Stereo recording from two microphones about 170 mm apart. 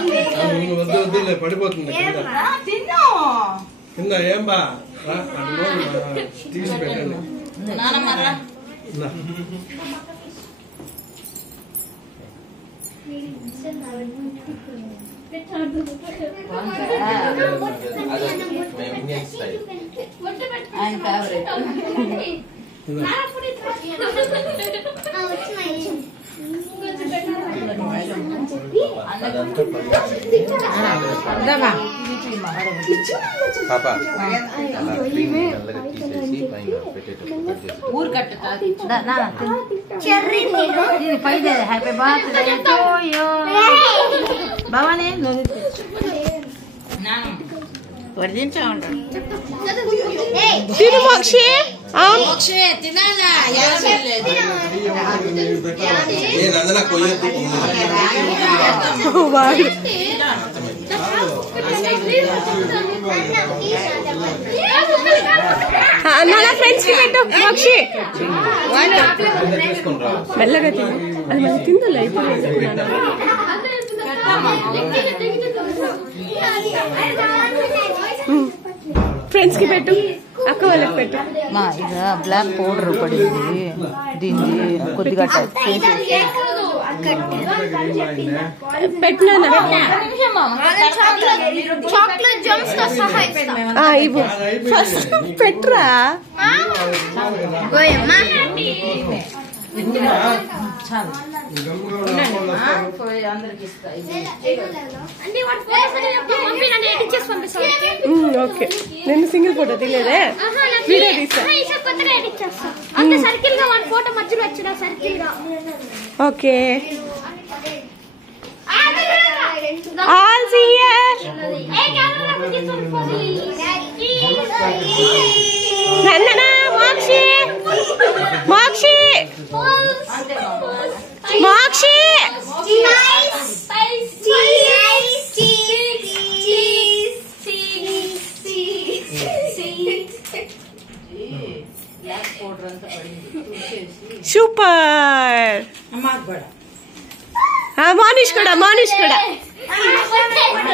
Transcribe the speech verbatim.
పడిపోతుంది కింద ఏం బా తీసి పెట్టండి happy birthday to you Bhavani తిను మోక్షి తినాలా నానా ఫ్రెండ్స్ కి పెట్టు మోక్షి మెల్లగా తిను అది మనం తిందలే అయిపోయింది ఫ్రెండ్స్ కి పెట్టు అక్క వాళ్ళకి పెట్టు మా ఇక బ్లాక్ పౌడర్ పడింది దీన్ని కొద్దిగా పెట్టినా చాక్లెట్ జమ్స్ తో సహా ఇవ్వు ఫస్ట్ పెట్టరా ఓకే నేను సింగిల్ ఫోటో తీయలేదే వీడియో తీసా okay all see here Nandana Mokshi Mokshi Mokshi super Monish కూడా మోనిష్ కూడా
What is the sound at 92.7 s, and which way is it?
A woman's voice, 5° left (ahead or behind).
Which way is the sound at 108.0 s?
10° right (ahead or behind).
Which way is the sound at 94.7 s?
30° right (ahead or behind).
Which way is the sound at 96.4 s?
5° left (ahead or behind).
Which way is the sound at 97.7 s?
90° right.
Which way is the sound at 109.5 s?
20° right (ahead or behind).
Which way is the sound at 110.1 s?
5° right (ahead or behind).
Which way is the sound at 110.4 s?
55° right (ahead or behind).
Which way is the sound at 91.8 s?
35° right (ahead or behind).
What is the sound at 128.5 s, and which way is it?
A woman's voice, 5° left (ahead or behind).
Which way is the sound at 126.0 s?
5° left (ahead or behind).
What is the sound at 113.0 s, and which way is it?
A woman's voice, 20° left (ahead or behind).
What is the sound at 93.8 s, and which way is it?
A woman's voice, 15° right (ahead or behind).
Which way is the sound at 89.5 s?
35° left (ahead or behind).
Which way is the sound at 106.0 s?
90° right.